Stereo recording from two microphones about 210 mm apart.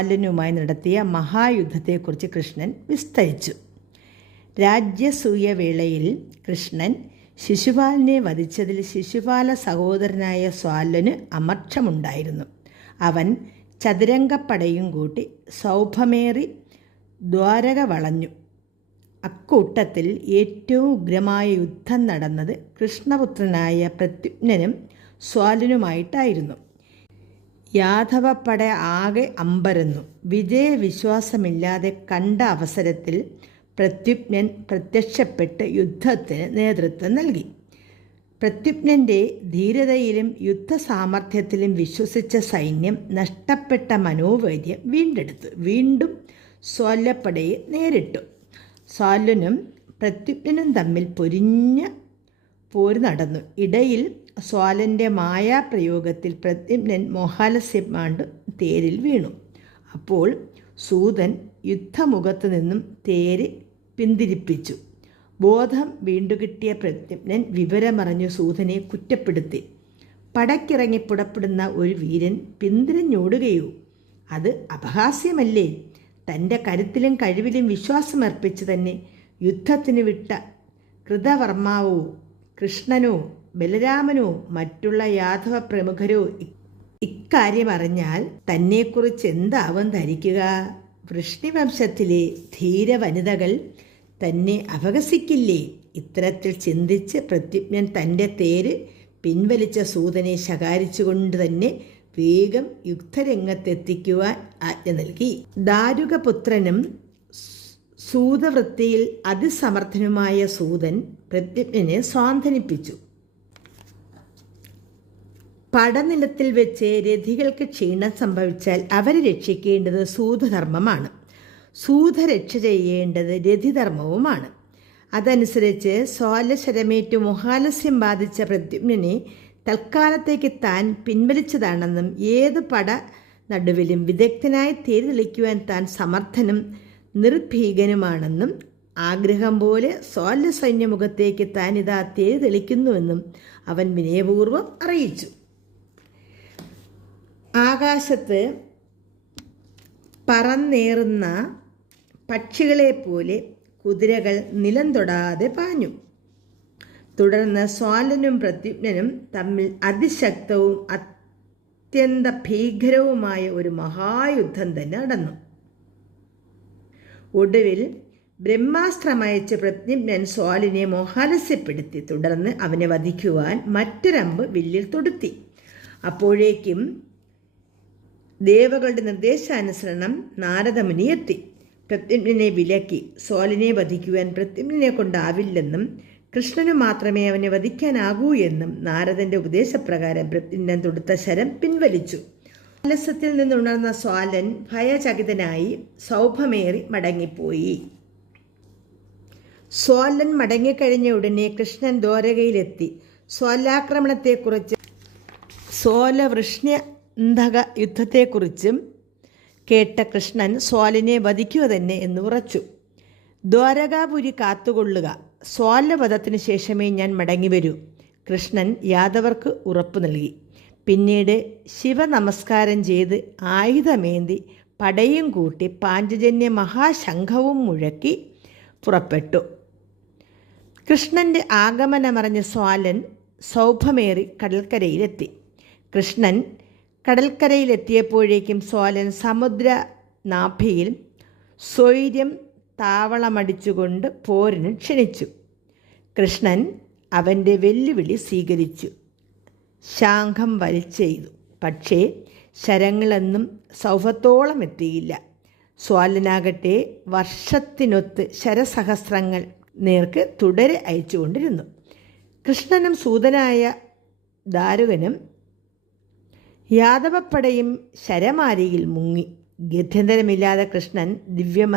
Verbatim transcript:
ശല്യനുമായി നടത്തിയ മഹായുദ്ധത്തെക്കുറിച്ച് കൃഷ്ണൻ വിസ്തരിച്ചു. രാജ്യസൂയവേളയിൽ കൃഷ്ണൻ ശിശുപാലനെ വധിച്ചതിൽ ശിശുപാല സഹോദരനായ സ്വാലന് അമർഷമുണ്ടായിരുന്നു. അവൻ ചതുരംഗപ്പടയും കൂട്ടി സൗഭമേറി ദ്വാരക വളഞ്ഞു. അക്കൂട്ടത്തിൽ ഏറ്റവും ഉഗ്രമായ യുദ്ധം നടന്നത് കൃഷ്ണപുത്രനായ പ്രത്യുമ്നനും സ്വാലനുമായിട്ടായിരുന്നു. യാദവപ്പട ആകെ അമ്പരന്നു. വിജയവിശ്വാസമില്ലാതെ കണ്ട അവസരത്തിൽ പ്രത്യുമ്നൻ പ്രത്യക്ഷപ്പെട്ട് യുദ്ധത്തിന് നേതൃത്വം നൽകി. പ്രത്യുമ്നൻ്റെ ധീരതയിലും യുദ്ധസാമർഥ്യത്തിലും വിശ്വസിച്ച സൈന്യം നഷ്ടപ്പെട്ട മനോവൈര്യം വീണ്ടെടുത്തു. വീണ്ടും സ്വാലപ്പടയെ നേരിട്ടു. സ്വാലനും പ്രത്യുമ്നനും തമ്മിൽ പൊരിഞ്ഞ പോര് നടന്നു. ഇടയിൽ സ്വാലൻ്റെ മായാപ്രയോഗത്തിൽ പ്രത്യുമ്നൻ മോഹാലസ്യം മാണ്ട് തേരിൽ വീണു. അപ്പോൾ സൂതൻ യുദ്ധമുഖത്തു നിന്നും തേര് പിന്തിരിപ്പിച്ചു. ബോധം വീണ്ടുകിട്ടിയ പ്രത്യുമ്നൻ വിവരമറിഞ്ഞു സൂതനെ കുറ്റപ്പെടുത്തി. പടക്കിറങ്ങി പുറപ്പെടുന്ന ഒരു വീരൻ പിന്തിരിഞ്ഞോടുകയോ? അത് അപഹാസ്യമല്ലേ? തൻ്റെ കരുത്തിലും കഴിവിലും വിശ്വാസമർപ്പിച്ച് തന്നെ യുദ്ധത്തിന് വിട്ട കൃതവർമാവോ കൃഷ്ണനോ ബലരാമനോ മറ്റുള്ള യാദവ പ്രമുഖരോ ഇക്കാര്യം അറിഞ്ഞാൽ തന്നെക്കുറിച്ച് എന്താവും ധരിക്കുക? വൃഷ്ണിവംശത്തിലെ ധീര വനിതകൾ തന്നെ അപഹസിക്കില്ലേ? ഇത്തരത്തിൽ ചിന്തിച്ച് പ്രത്യുമ്നൻ തൻ്റെ തേര് പിൻവലിച്ച സൂതനെ ശകാരിച്ചുകൊണ്ട് തന്നെ വേഗം യുദ്ധരംഗത്തെത്തിക്കുവാൻ ആജ്ഞ നൽകി. ദാരുകപുത്രനും സൂതവൃത്തിയിൽ അതിസമർത്ഥനുമായ സൂതൻ പ്രത്യുമ്നനെ സ്വാന്തനിപ്പിച്ചു. പടനിലത്തിൽ വെച്ച് രഥികൾക്ക് ക്ഷീണം സംഭവിച്ചാൽ അവരെ രക്ഷിക്കേണ്ടത് സൂതധർമ്മമാണ്. സൂതരക്ഷ ചെയ്യേണ്ടത് രഥിധർമ്മവുമാണ്. അതനുസരിച്ച് സ്വാലശരമേറ്റു മോഹാലസ്യം ബാധിച്ച പ്രത്യുമ്നനെ തൽക്കാലത്തേക്ക് താൻ പിൻവലിച്ചതാണെന്നും ഏത് പട നടുവിലും വിദഗ്ധനായി തേര് തെളിക്കുവാൻ താൻ സമർത്ഥനും നിർഭീകനുമാണെന്നും ആഗ്രഹം പോലെ സ്വാല സൈന്യമുഖത്തേക്ക് താൻ ഇതാ തേര് തെളിക്കുന്നുവെന്നും അവൻ വിനയപൂർവ്വം അറിയിച്ചു. ആകാശത്ത് പറന്നേറുന്ന പക്ഷികളെപ്പോലെ കുതിരകൾ നിലം തൊടാതെ പാഞ്ഞു. തുടർന്ന് സ്വാലനും പ്രത്യുമ്നനും തമ്മിൽ അതിശക്തവും അത്യന്ത ഭീകരവുമായ ഒരു മഹായുദ്ധം തന്നെ നടന്നു. ഒടുവിൽ ബ്രഹ്മാസ്ത്രമയച്ച് പ്രത്യുമ്നൻ സ്വാലിനെ മോഹാലസ്യപ്പെടുത്തി. തുടർന്ന് അവനെ വധിക്കുവാൻ മറ്റൊരമ്പ് വില്ലിൽ തൊടുത്തി. അപ്പോഴേക്കും ദേവകളുടെ നിർദ്ദേശാനുസരണം നാരദമുനി എത്തി. പ്രത്യുമ്നനെ വിലക്കി. സ്വാലിനെ വധിക്കുവാൻ പ്രത്യുമ്നനെ കൊണ്ടാവില്ലെന്നും കൃഷ്ണനു മാത്രമേ അവനെ വധിക്കാനാകൂ എന്നും നാരദന്റെ ഉപദേശപ്രകാരം പ്രത്യുമ്നൻ തൊടുത്ത ശരം പിൻവലിച്ചു. ആലസ്യത്തിൽ നിന്നുണർന്ന സ്വാലൻ ഭയചകിതനായി സൗഭമേറി മടങ്ങിപ്പോയി. സ്വാലൻ മടങ്ങിക്കഴിഞ്ഞ ഉടനെ കൃഷ്ണൻ ദ്വാരകയിലെത്തി. സ്വാലാക്രമണത്തെക്കുറിച്ച് സ്വാലവൃഷ്ണ്യന്ധക യുദ്ധത്തെക്കുറിച്ചും കേട്ട കൃഷ്ണൻ സ്വാലിനെ വധിക്കുക തന്നെ എന്ന് ഉറച്ചു. ദ്വാരകാപുരി കാത്തുകൊള്ളുക, സ്വാലവധത്തിനു ശേഷമേ ഞാൻ മടങ്ങിവരൂ. കൃഷ്ണൻ യാദവർക്ക് ഉറപ്പു നൽകി. പിന്നീട് ശിവനമസ്കാരം ചെയ്ത് ആയുധമേന്തി പടയും കൂട്ടി പാഞ്ചജന്യ മഹാശംഖവും മുഴക്കി പുറപ്പെട്ടു. കൃഷ്ണൻ്റെ ആഗമനമറിഞ്ഞ സ്വാലൻ സൗഭമേറി കടൽക്കരയിലെത്തി. കൃഷ്ണൻ കടൽക്കരയിലെത്തിയപ്പോഴേക്കും സ്വാലൻ സമുദ്ര നാഭിയിൽ സ്വൈര്യം താവളമടിച്ചുകൊണ്ട് പോരിന് ക്ഷണിച്ചു. കൃഷ്ണൻ അവൻ്റെ വെല്ലുവിളി സ്വീകരിച്ചു. ശാംഖം വലിച്ചെയ്തു. പക്ഷേ ശരങ്ങളെന്നും സൗഭത്തോളം എത്തിയില്ല. സ്വാലനാകട്ടെ വർഷത്തിനൊത്ത് ശരസഹസ്രങ്ങൾ നേർക്ക് തുടരെ അയച്ചുകൊണ്ടിരുന്നു. കൃഷ്ണനും സൂതനായ ദാരുകനും യാദവപ്പടയും ശരമാരിയിൽ മുങ്ങി. ഗത്യന്തരമില്ലാതെ കൃഷ്ണൻ ദിവ്യമ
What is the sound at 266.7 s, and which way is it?
A woman's voice, 45° right (ahead or behind).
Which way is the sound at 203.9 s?
50° right (ahead or behind).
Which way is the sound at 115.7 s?
50° right (ahead or behind).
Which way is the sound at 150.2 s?
45° right (ahead or behind).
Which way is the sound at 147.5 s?
50° right (ahead or behind).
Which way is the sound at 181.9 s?
45° right (ahead or behind).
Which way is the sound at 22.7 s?
55° right (ahead or behind).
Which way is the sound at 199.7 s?
55° right (ahead or behind).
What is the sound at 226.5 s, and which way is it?
A woman's voice, 40° right (ahead or behind).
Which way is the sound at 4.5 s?
55° right (ahead or behind).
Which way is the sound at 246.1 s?
40° right (ahead or behind).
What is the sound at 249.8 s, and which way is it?
A woman's voice, 45° right (ahead or behind).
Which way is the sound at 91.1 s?
55° right (ahead or behind).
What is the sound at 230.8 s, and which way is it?
A woman's voice, 40° right (ahead or behind).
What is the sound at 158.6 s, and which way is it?
A woman's voice, 50° right (ahead or behind).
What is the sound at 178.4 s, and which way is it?
A woman's voice, 45° right (ahead or behind).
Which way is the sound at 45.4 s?
55° right (ahead or behind).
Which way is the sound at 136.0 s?
50° right (ahead or behind).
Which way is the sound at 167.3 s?
45° right (ahead or behind).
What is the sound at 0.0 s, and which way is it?
A woman's voice, 50° right (ahead or behind).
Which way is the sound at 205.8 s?
45° right (ahead or behind).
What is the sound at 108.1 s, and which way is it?
A woman's voice, 55° right (ahead or behind).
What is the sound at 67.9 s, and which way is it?
A woman's voice, 55° right (ahead or behind).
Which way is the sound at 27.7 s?
55° right (ahead or behind).